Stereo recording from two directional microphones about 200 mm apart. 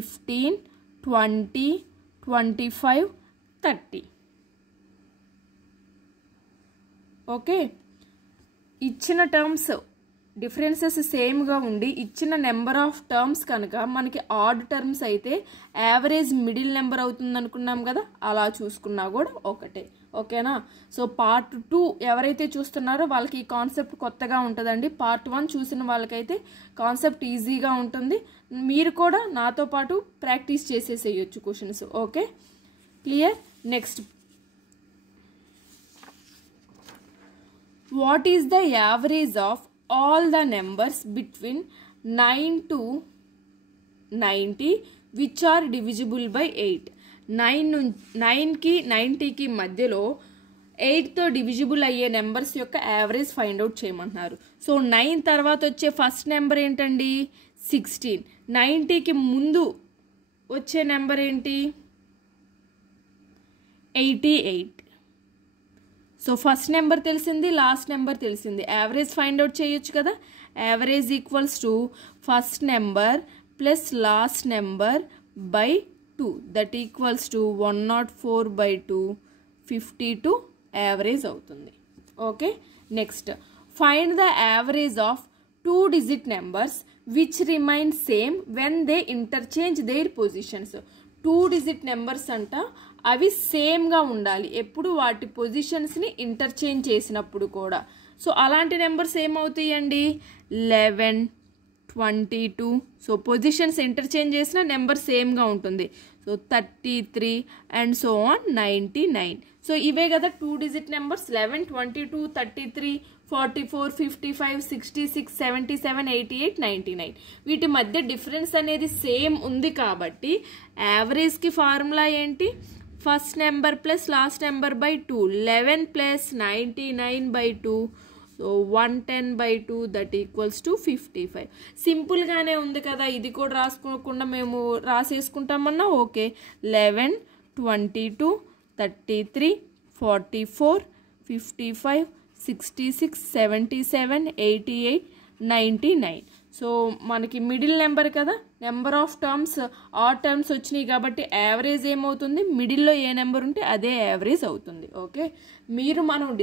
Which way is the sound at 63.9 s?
30° right (ahead or behind).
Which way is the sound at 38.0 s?
25° right (ahead or behind).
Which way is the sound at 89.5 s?
20° right (ahead or behind).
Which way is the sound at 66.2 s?
35° right (ahead or behind).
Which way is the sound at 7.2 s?
25° right (ahead or behind).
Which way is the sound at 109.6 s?
35° right (ahead or behind).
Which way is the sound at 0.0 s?
20° right (ahead or behind).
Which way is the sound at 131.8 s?
35° right (ahead or behind).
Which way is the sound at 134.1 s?
25° right (ahead or behind).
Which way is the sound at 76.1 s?
35° right (ahead or behind).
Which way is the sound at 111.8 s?
10° right (ahead or behind).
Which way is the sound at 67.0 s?
25° right (ahead or behind).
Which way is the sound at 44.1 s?
25° right (ahead or behind).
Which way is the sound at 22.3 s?
20° right (ahead or behind).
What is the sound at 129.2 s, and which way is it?
Speech, 50° right (ahead or behind).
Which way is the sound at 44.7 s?
25° right (ahead or behind).